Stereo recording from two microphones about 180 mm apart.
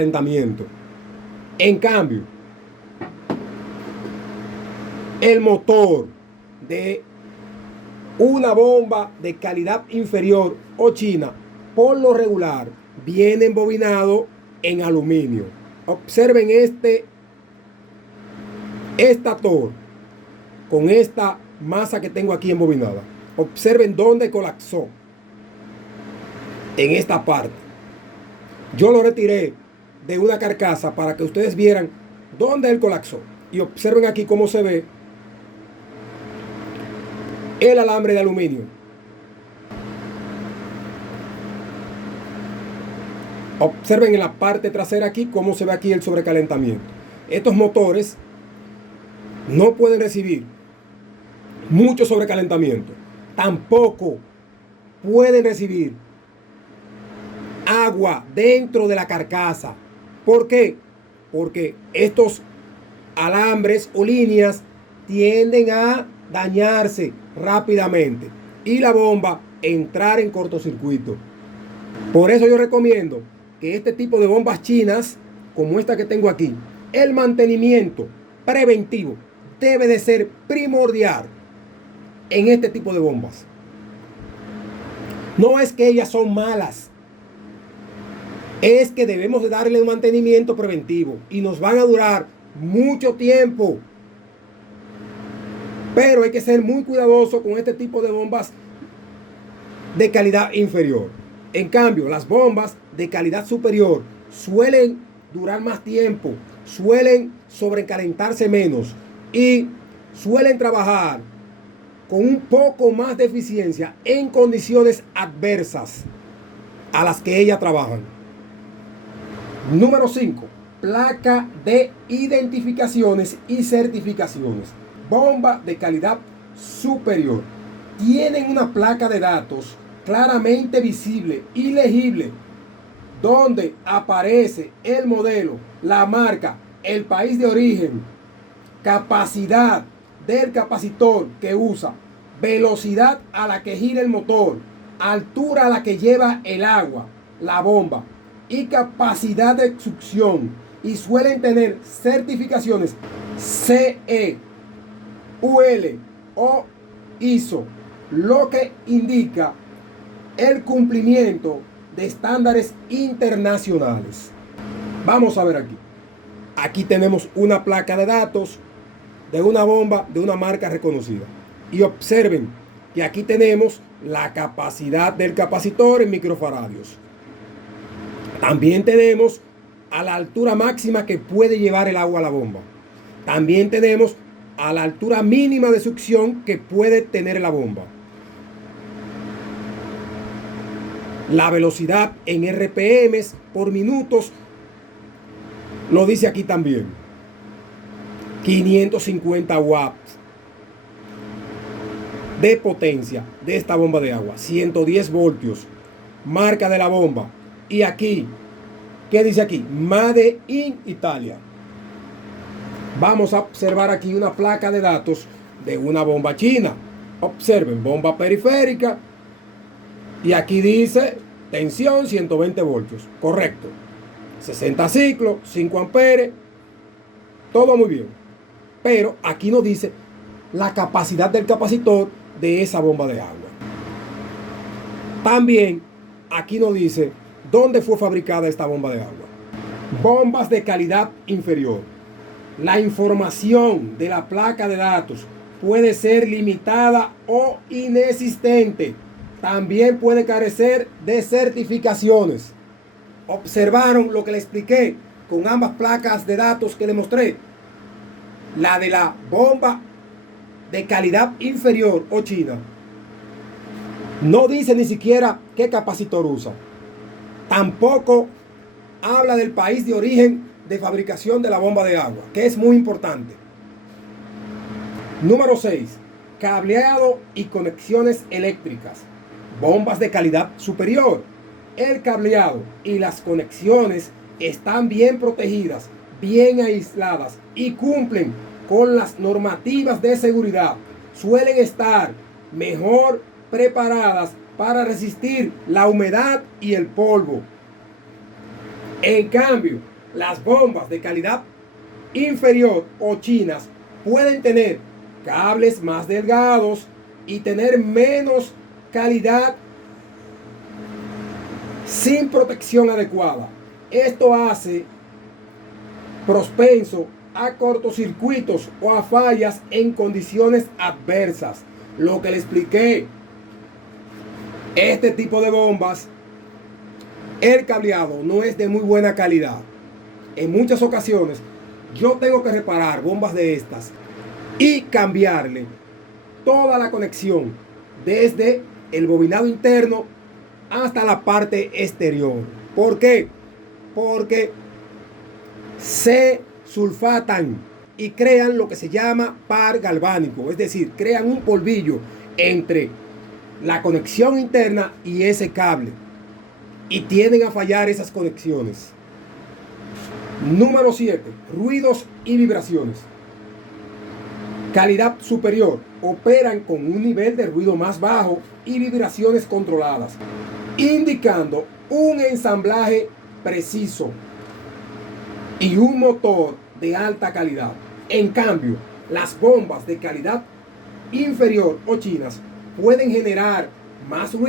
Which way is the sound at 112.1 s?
60° right (ahead or behind).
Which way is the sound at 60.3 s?
50° right (ahead or behind).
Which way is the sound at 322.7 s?
70° right (ahead or behind).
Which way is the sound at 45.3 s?
45° right (ahead or behind).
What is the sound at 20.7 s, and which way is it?
Speech, 45° right (ahead or behind).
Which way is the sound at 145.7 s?
65° right (ahead or behind).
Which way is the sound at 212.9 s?
60° right (ahead or behind).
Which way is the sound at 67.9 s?
45° right (ahead or behind).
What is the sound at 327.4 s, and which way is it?
A man's voice, 65° right (ahead or behind).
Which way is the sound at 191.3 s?
45° right (ahead or behind).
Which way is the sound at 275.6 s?
60° right (ahead or behind).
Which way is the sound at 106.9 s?
50° right (ahead or behind).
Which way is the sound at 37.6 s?
45° right (ahead or behind).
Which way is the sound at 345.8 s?
60° right (ahead or behind).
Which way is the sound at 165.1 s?
70° right (ahead or behind).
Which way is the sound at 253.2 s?
55° right (ahead or behind).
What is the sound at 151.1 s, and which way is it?
A man's voice, 70° right (ahead or behind).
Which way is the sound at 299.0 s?
60° right (ahead or behind).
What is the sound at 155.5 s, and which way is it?
A man's voice, 65° right (ahead or behind).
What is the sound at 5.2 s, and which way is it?
Speech, 50° right (ahead or behind).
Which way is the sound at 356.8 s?
55° right (ahead or behind).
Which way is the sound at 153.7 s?
70° right (ahead or behind).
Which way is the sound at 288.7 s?
55° right (ahead or behind).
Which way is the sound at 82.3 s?
60° right (ahead or behind).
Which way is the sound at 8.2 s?
35° right (ahead or behind).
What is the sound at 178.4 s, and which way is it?
Speech, 45° right (ahead or behind).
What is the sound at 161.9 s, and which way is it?
Speech, 70° right (ahead or behind).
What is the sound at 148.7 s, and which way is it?
A man's voice, 65° right (ahead or behind).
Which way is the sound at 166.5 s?
45° right (ahead or behind).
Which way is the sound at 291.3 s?
55° right (ahead or behind).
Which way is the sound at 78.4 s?
40° right (ahead or behind).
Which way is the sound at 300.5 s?
65° right (ahead or behind).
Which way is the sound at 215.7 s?
40° right (ahead or behind).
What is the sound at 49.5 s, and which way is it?
Speech, 50° right (ahead or behind).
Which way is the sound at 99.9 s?
50° right (ahead or behind).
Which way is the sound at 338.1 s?
65° right (ahead or behind).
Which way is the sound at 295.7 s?
50° right (ahead or behind).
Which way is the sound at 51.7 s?
40° right (ahead or behind).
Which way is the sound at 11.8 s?
30° right (ahead or behind).